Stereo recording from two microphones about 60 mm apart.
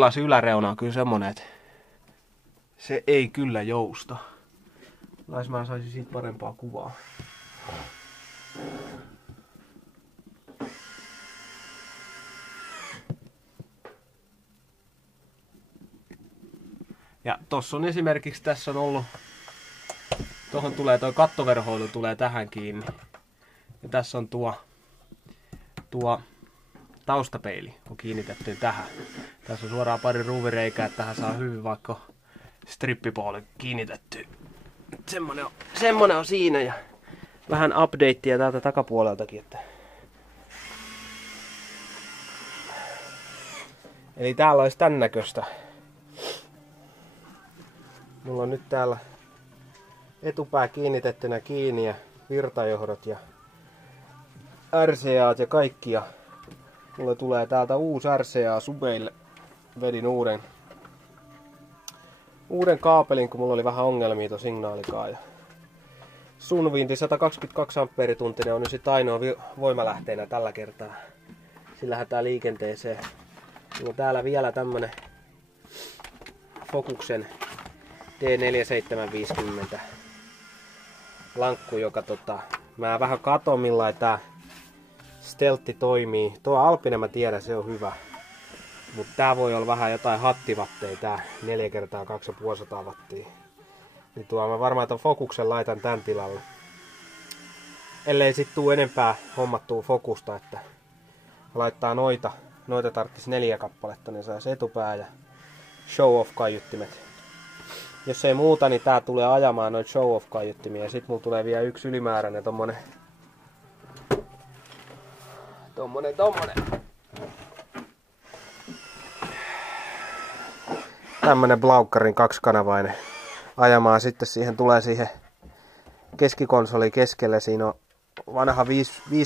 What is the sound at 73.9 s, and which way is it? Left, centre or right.
Speech, right.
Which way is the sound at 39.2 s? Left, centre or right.
Right.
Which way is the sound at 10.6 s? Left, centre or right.
Centre.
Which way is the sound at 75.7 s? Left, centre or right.
Right.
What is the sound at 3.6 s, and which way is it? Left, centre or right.
Speech, centre.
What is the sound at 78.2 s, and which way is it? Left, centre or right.
Speech, right.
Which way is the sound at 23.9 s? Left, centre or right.
Centre.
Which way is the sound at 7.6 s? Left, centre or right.
Left.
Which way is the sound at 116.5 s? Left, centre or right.
Left.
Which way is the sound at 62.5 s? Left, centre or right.
Right.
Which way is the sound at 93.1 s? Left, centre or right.
Right.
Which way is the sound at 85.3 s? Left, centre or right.
Right.